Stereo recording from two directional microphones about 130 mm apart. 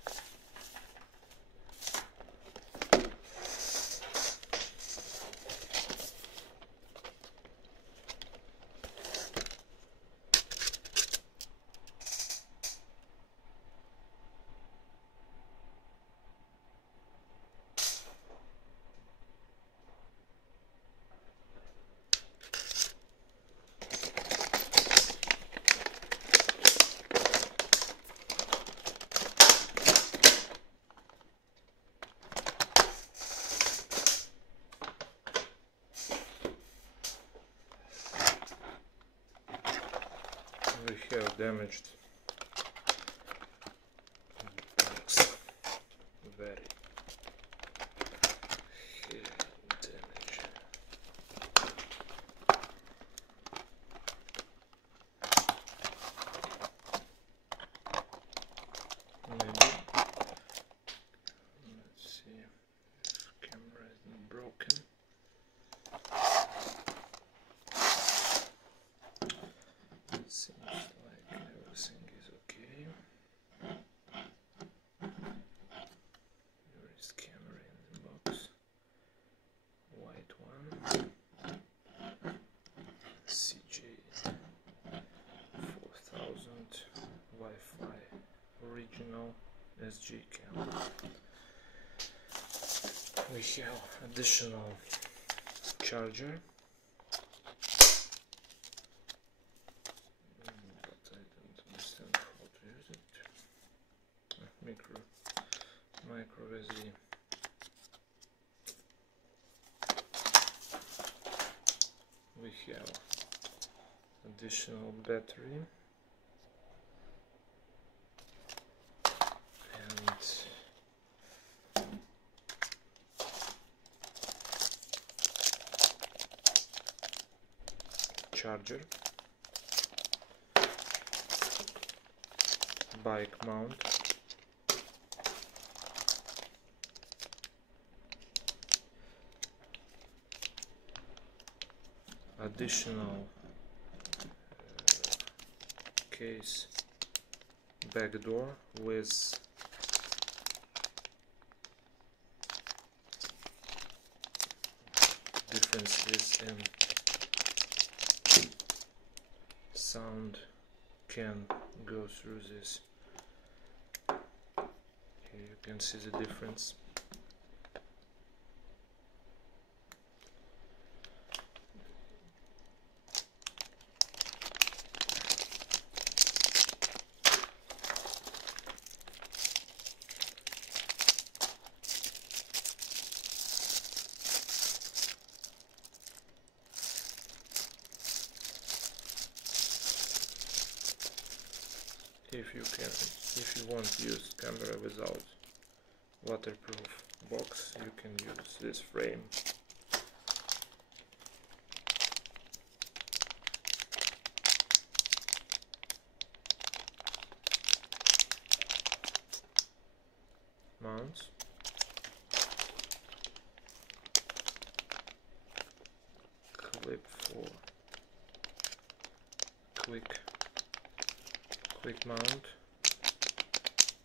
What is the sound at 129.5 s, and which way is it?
Crumpling, 15° right (ahead or behind).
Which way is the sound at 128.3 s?
10° left (ahead or behind).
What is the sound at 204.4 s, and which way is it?
Crumpling, 20° right (ahead or behind).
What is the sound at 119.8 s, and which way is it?
Typing, 35° right (ahead or behind).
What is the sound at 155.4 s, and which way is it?
Speech, 15° right (ahead or behind).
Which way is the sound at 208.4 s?
10° right (ahead or behind).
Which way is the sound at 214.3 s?
15° right (ahead or behind).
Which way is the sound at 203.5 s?
15° right (ahead or behind).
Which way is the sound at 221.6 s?
5° right (ahead or behind).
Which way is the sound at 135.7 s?
25° left (ahead or behind).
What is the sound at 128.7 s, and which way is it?
Crumpling, centre (ahead or behind).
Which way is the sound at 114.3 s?
10° left (ahead or behind).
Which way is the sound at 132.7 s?
10° left (ahead or behind).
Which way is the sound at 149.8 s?
20° right (ahead or behind).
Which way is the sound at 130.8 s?
25° left (ahead or behind).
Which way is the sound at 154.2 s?
5° right (ahead or behind).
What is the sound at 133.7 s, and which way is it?
Speech, 15° right (ahead or behind).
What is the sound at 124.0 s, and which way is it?
Crumpling, 35° left (ahead or behind).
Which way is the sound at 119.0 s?
45° right (ahead or behind).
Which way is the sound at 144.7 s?
15° right (ahead or behind).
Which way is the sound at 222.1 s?
10° right (ahead or behind).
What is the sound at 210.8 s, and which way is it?
Camera, 5° left (ahead or behind).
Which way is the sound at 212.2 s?
60° right (ahead or behind).